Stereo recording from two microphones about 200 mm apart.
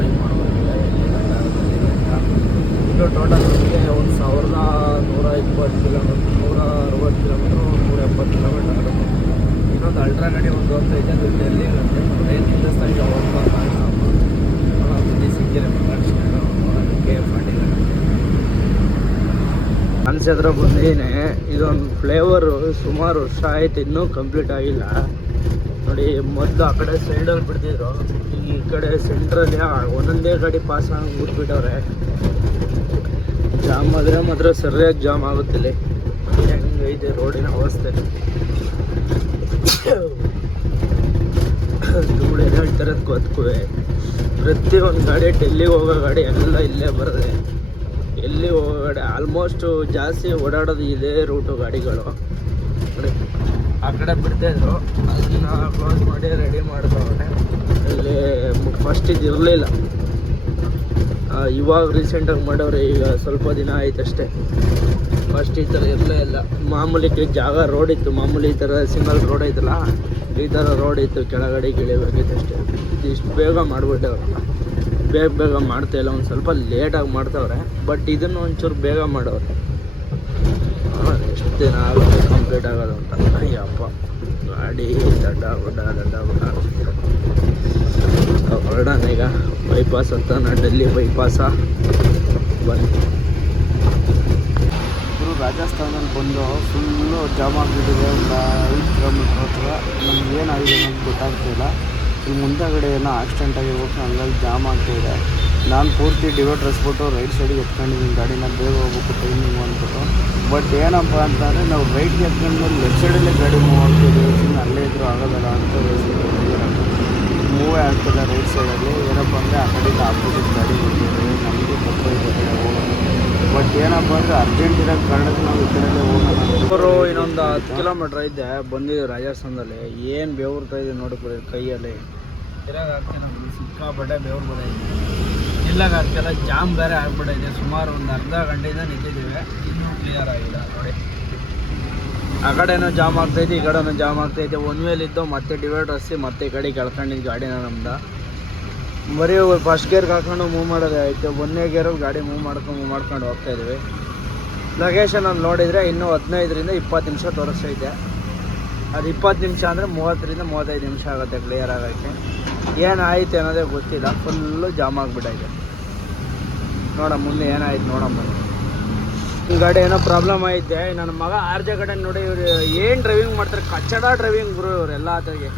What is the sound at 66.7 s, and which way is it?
Speech, 25° right (ahead or behind).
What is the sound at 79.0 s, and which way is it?
Speech, 20° right (ahead or behind).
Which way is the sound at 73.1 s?
25° right (ahead or behind).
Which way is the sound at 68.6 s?
15° right (ahead or behind).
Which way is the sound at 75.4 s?
25° right (ahead or behind).